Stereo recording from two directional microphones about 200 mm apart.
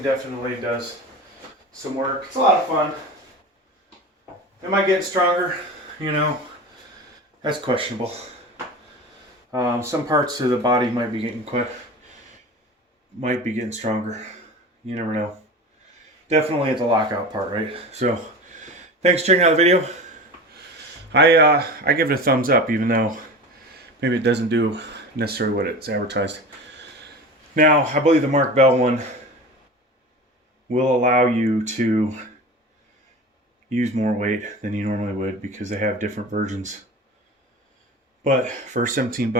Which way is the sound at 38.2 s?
40° right (ahead or behind).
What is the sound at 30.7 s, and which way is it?
Speech, 40° right (ahead or behind).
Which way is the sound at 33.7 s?
35° right (ahead or behind).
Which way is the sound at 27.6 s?
40° right (ahead or behind).